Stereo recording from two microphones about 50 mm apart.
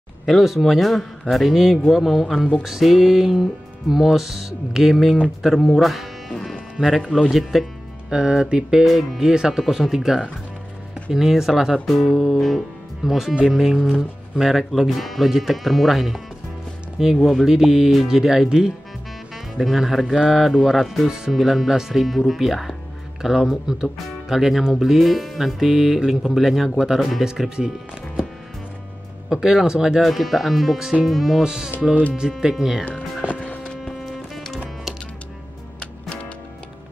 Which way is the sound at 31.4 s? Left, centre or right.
Centre.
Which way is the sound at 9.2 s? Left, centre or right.
Centre.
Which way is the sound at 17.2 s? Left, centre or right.
Centre.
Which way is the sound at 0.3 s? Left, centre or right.
Centre.